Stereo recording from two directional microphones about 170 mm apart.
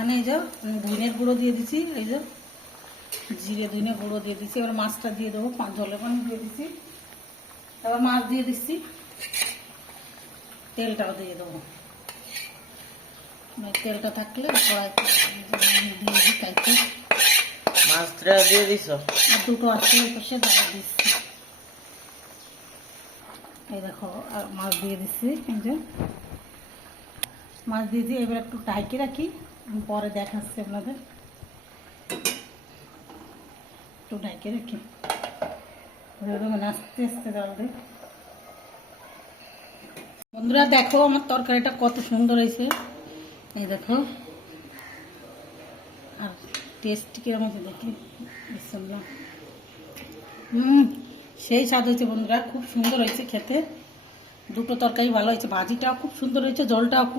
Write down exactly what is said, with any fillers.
এখানে এই যে ধনের গুঁড়ো দিয়ে দিচ্ছি, এই যে জিরে ধনে গুঁড়ো দিয়ে দিচ্ছি। এবার মাছটা দিয়ে দেবো, জলের পানি দিয়ে দিচ্ছি। এবার মাছ দিয়ে দিচ্ছি, তেলটাও দিয়ে দেবো। তেলটা থাকলে কড়াইতে দিয়ে দিই কাইতে। মাছটা দিয়ে দিছ, আর দুটো আছে সে দাঁড়া দিচ্ছি। এই দেখো আর মাছ দিয়ে দিচ্ছি, এই যে মাছ দিয়ে দিয়ে এবার একটু ঢাকি রাখি, পরে দেখাচ্ছি আপনাদের। একটু ঢাকি রাখি, মানে আস্তে আস্তে জল দিই। বন্ধুরা দেখো আমার তরকারিটা কত সুন্দর হয়েছে, এই দেখো। আর টেস্ট কিরকম হয়েছে দেখি, বিসমিল্লাহ। হুম সেই স্বাদ হয়েছে বন্ধুরা, খুব সুন্দর হয়েছে খেতে। দুটো তরকারি ভালো হয়েছে, ভাজিটাও খুব সুন্দর হয়েছে, জলটাও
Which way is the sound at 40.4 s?
35° left (ahead or behind).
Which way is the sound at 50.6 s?
45° left (ahead or behind).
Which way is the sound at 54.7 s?
40° left (ahead or behind).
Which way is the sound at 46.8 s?
50° left (ahead or behind).